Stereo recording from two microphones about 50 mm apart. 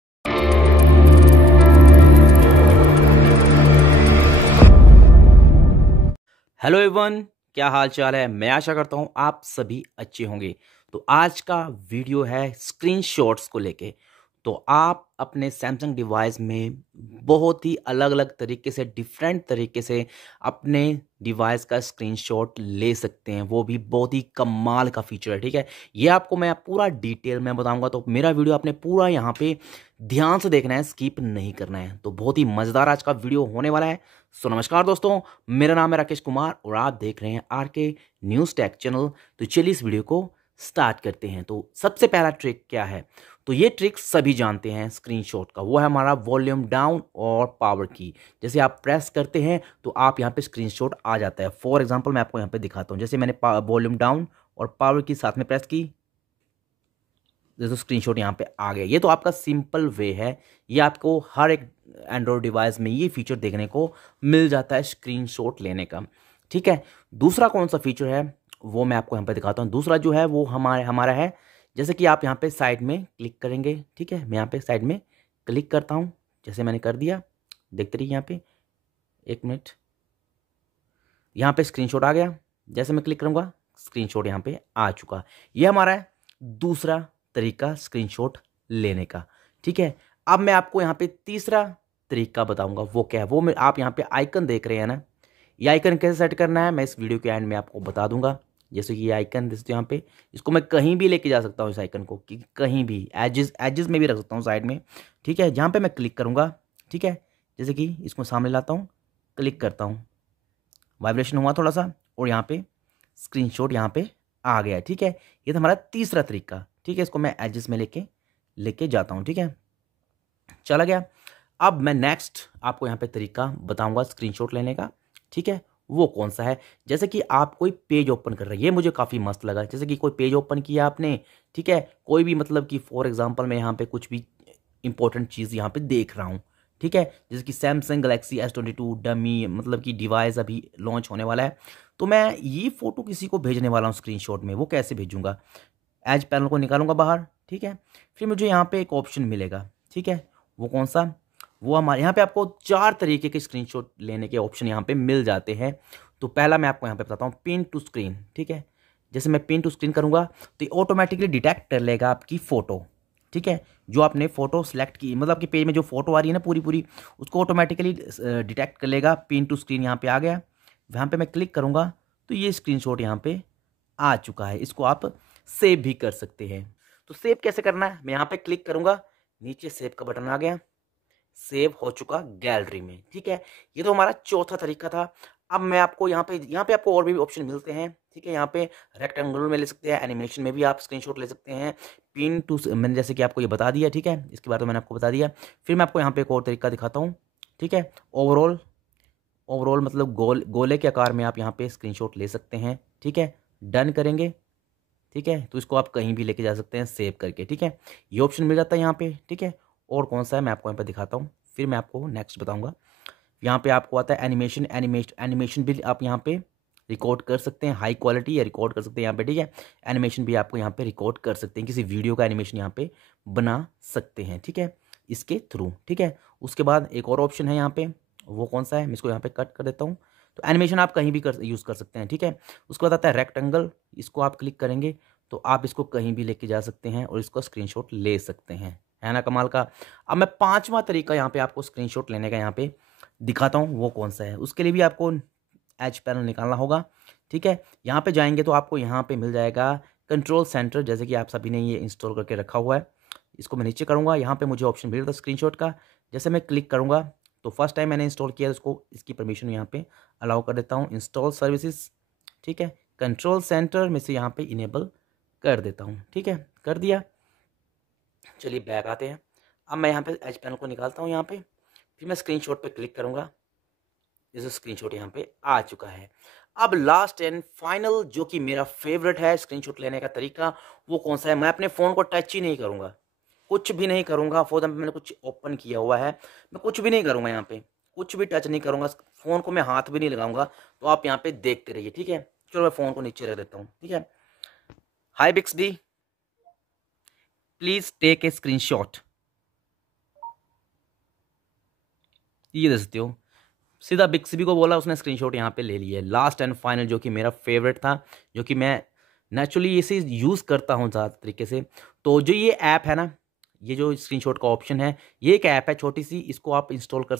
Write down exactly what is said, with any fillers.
Hello everyone, क्या हाल चाल है। मैं आशा करता हूं आप सभी अच्छे होंगे। तो आज का वीडियो है स्क्रीनशॉट्स को लेके। तो आप अपने सैमसंग डिवाइस में बहुत ही अलग अलग तरीके से, डिफरेंट तरीके से अपने डिवाइस का स्क्रीनशॉट ले सकते हैं। वो भी बहुत ही कमाल का फीचर है, ठीक है। ये आपको मैं पूरा डिटेल में बताऊंगा, तो मेरा वीडियो आपने पूरा यहाँ पे ध्यान से देखना है, स्किप नहीं करना है। तो बहुत ही मज़ेदार आज का वीडियो होने वाला है। सो नमस्कार दोस्तों, मेरा नाम है राकेश कुमार और आप देख रहे हैं आर के न्यूज़ टेक चैनल। तो चलिए इस वीडियो को स्टार्ट करते हैं। तो सबसे पहला ट्रिक क्या है, तो ये ट्रिक सभी जानते हैं स्क्रीनशॉट का, वो है हमारा वॉल्यूम डाउन और पावर की। जैसे आप प्रेस करते हैं तो आप यहाँ पे स्क्रीनशॉट आ जाता है। फॉर एग्जांपल मैं आपको यहाँ पे दिखाता हूँ। जैसे मैंने वॉल्यूम डाउन और पावर की साथ में प्रेस की, जैसे स्क्रीनशॉट यहाँ पे आ गया। ये तो आपका सिंपल वे है, ये आपको हर एक एंड्रॉयड डिवाइस में ये फीचर देखने को मिल जाता है स्क्रीनशॉट लेने का, ठीक है। दूसरा कौन सा फीचर है वो मैं आपको यहाँ पे दिखाता हूँ। दूसरा जो है वो हमारे हमारा है, जैसे कि आप यहाँ पे साइड में क्लिक करेंगे, ठीक है। मैं यहाँ पे साइड में क्लिक करता हूँ, जैसे मैंने कर दिया, देखते रहिए यहाँ पे, एक मिनट, यहाँ पे स्क्रीनशॉट आ गया। जैसे मैं क्लिक करूँगा स्क्रीनशॉट यहाँ पे आ चुका। ये हमारा है दूसरा तरीका स्क्रीनशॉट लेने का, ठीक है। अब मैं आपको यहाँ पे तीसरा तरीका बताऊँगा, वो क्या है। वो मैं आप यहाँ पे आइकन देख रहे हैं ना, ये आइकन कैसे सेट करना है मैं इस वीडियो के एंड में आपको बता दूंगा। जैसे कि ये आइकन देखते यहाँ पे, इसको मैं कहीं भी लेके जा सकता हूँ, इस आइकन को कि कहीं भी एजेस एजेस में भी रख सकता हूँ साइड में, ठीक है। जहाँ पे मैं क्लिक करूँगा, ठीक है, जैसे कि इसको सामने लाता हूँ, क्लिक करता हूँ, वाइब्रेशन हुआ थोड़ा सा और यहाँ पे स्क्रीनशॉट यहाँ पे आ गया, ठीक है। ये था हमारा तीसरा तरीका, ठीक है। इसको मैं एजेस में लेके लेके जाता हूँ, ठीक है, चला गया। अब मैं नेक्स्ट आपको यहाँ पे तरीका बताऊँगा स्क्रीनशॉट लेने का, ठीक है। वो कौन सा है, जैसे कि आप कोई पेज ओपन कर रहे हैं, ये मुझे काफ़ी मस्त लगा। जैसे कि कोई पेज ओपन किया आपने, ठीक है, कोई भी मतलब कि फॉर एग्जांपल मैं यहाँ पे कुछ भी इंपॉर्टेंट चीज़ यहाँ पे देख रहा हूँ, ठीक है। जैसे कि Samsung Galaxy S twenty two dummy मतलब कि डिवाइस अभी लॉन्च होने वाला है, तो मैं ये फ़ोटो किसी को भेजने वाला हूँ स्क्रीनशॉट में। वो कैसे भेजूँगा, एज पैनल को निकालूंगा बाहर, ठीक है। फिर मुझे यहाँ पर एक ऑप्शन मिलेगा, ठीक है। वो कौन सा, वो हमारे यहाँ पे आपको चार तरीके के स्क्रीनशॉट लेने के ऑप्शन यहाँ पे मिल जाते हैं। तो पहला मैं आपको यहाँ पे बताता हूँ, पिन टू स्क्रीन, ठीक है। जैसे मैं पिन टू स्क्रीन करूँगा तो ये ऑटोमेटिकली डिटेक्ट कर लेगा आपकी फ़ोटो, ठीक है, जो आपने फ़ोटो सेलेक्ट की, मतलब आपके पेज में जो फोटो आ रही है ना पूरी पूरी, उसको ऑटोमेटिकली डिटेक्ट कर लेगा। पिन टू स्क्रीन यहाँ पे आ गया, वहाँ पे मैं क्लिक करूँगा तो ये स्क्रीनशॉट यहाँ पे आ चुका है। इसको आप सेव भी कर सकते हैं। तो सेव कैसे करना है, मैं यहाँ पे क्लिक करूँगा, नीचे सेव का बटन आ गया, सेव हो चुका गैलरी में, ठीक है। ये तो हमारा चौथा तरीका था। अब मैं आपको यहाँ पे यहाँ पे आपको और भी ऑप्शन मिलते हैं, ठीक है। यहाँ पे रेक्टेंगुलर में ले सकते हैं, एनिमेशन में भी आप स्क्रीनशॉट ले सकते हैं, पिन टू, मैंने जैसे कि आपको ये बता दिया, ठीक है, इसके बारे में मैंने आपको बता दिया। फिर मैं आपको यहाँ पे एक और तरीका दिखाता हूँ, ठीक है। ओवरऑल ओवरऑल मतलब गोल गोले के आकार में आप यहाँ पे स्क्रीनशॉट ले सकते हैं, ठीक है। डन करेंगे, ठीक है, तो इसको आप कहीं भी लेके जा सकते हैं सेव करके, ठीक है। ये ऑप्शन मिल जाता है यहाँ पे, ठीक है। और कौन सा है मैं आपको यहाँ पे दिखाता हूँ, फिर मैं आपको नेक्स्ट बताऊँगा। यहाँ पे आपको आता है एनिमेशन, एनिमेशन एनिमेशन भी आप यहाँ पे रिकॉर्ड कर सकते हैं, हाई क्वालिटी या रिकॉर्ड कर सकते हैं यहाँ पे, ठीक है। एनिमेशन भी आपको यहाँ पे रिकॉर्ड कर सकते हैं, किसी वीडियो का एनिमेशन यहाँ पे बना सकते हैं, ठीक है, इसके थ्रू, ठीक है। उसके बाद एक और ऑप्शन है यहाँ पे, वो कौन सा है, मैं इसको यहाँ पे कट कर देता हूँ। तो एनिमेशन आप कहीं भी कर यूज़ कर सकते हैं, ठीक है। उसके बाद आता है रेक्टेंगल, इसको आप क्लिक करेंगे तो आप इसको कहीं भी लेके जा सकते हैं और इसको स्क्रीनशॉट ले सकते हैं, है ना कमाल का। अब मैं पांचवा तरीका यहाँ पे आपको स्क्रीनशॉट लेने का यहाँ पे दिखाता हूँ, वो कौन सा है। उसके लिए भी आपको एज पैनल निकालना होगा, ठीक है। यहाँ पे जाएंगे तो आपको यहाँ पे मिल जाएगा कंट्रोल सेंटर, जैसे कि आप सभी ने ये इंस्टॉल करके रखा हुआ है। इसको मैं नीचे करूँगा, यहाँ पे मुझे ऑप्शन मिल रहा था स्क्रीनशॉट का, जैसे मैं क्लिक करूँगा तो फर्स्ट टाइम मैंने इंस्टॉल किया, इसको इसकी परमिशन यहाँ पे अलाउ कर देता हूँ, इंस्टॉल सर्विसेज, ठीक है। कंट्रोल सेंटर में से यहाँ पे इनेबल कर देता हूँ, ठीक है, कर दिया। चलिए बैक आते हैं। अब मैं यहाँ पे एज पैनल को निकालता हूँ यहाँ पे, फिर मैं स्क्रीनशॉट पे क्लिक करूँगा, जैसे स्क्रीनशॉट यहाँ पे आ चुका है। अब लास्ट एंड फाइनल जो कि मेरा फेवरेट है स्क्रीनशॉट लेने का तरीका, वो कौन सा है। मैं अपने फ़ोन को टच ही नहीं करूँगा, कुछ भी नहीं करूँगा। फॉर एग्जाम्पल मैंने कुछ ओपन किया हुआ है, मैं कुछ भी नहीं करूँगा, यहाँ पे कुछ भी टच नहीं करूँगा, फ़ोन को मैं हाथ भी नहीं लगाऊंगा। तो आप यहाँ पे देखते रहिए, ठीक है। चलो मैं फ़ोन को नीचे रख देता हूँ, ठीक है। High Bixby please take a screenshot, ये देख सकते हो, सीधा बिक्सबी को बोला, उसने स्क्रीनशॉट यहाँ पे ले लिया है। लास्ट एंड फाइनल जो कि मेरा फेवरेट था, जो कि मैं नेचुरली इसे यूज़ करता हूँ ज़्यादा तरीके से। तो जो ये ऐप है ना, ये जो स्क्रीनशॉट का ऑप्शन है, ये एक ऐप है छोटी सी, इसको आप इंस्टॉल कर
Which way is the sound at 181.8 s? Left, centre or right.
Right.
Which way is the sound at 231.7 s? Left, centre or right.
Right.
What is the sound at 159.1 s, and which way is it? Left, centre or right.
Speech, right.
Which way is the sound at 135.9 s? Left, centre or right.
Centre.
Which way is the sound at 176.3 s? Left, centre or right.
Centre.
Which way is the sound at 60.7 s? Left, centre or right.
Centre.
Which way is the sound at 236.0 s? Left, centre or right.
Right.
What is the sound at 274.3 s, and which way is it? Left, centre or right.
Speech, right.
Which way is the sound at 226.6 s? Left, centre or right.
Right.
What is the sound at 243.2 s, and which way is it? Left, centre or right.
Speech, centre.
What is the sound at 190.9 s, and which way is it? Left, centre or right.
Speech, right.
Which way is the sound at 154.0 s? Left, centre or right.
Centre.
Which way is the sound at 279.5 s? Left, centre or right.
Right.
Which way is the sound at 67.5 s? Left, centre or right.
Right.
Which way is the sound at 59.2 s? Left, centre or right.
Right.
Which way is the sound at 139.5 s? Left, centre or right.
Centre.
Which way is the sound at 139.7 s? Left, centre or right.
Right.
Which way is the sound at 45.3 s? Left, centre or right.
Right.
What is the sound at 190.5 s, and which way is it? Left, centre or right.
Speech, centre.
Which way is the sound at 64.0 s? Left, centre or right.
Right.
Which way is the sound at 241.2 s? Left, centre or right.
Right.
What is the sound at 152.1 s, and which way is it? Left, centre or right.
Speech, right.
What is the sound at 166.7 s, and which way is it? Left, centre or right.
Speech, right.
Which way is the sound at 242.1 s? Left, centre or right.
Centre.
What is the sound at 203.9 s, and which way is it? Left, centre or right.
Speech, right.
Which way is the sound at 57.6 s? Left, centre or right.
Centre.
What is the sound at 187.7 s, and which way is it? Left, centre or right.
Speech, right.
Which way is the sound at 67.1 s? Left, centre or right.
Right.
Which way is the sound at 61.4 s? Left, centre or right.
Right.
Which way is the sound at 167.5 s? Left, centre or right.
Right.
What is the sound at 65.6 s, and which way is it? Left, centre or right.
Speech, right.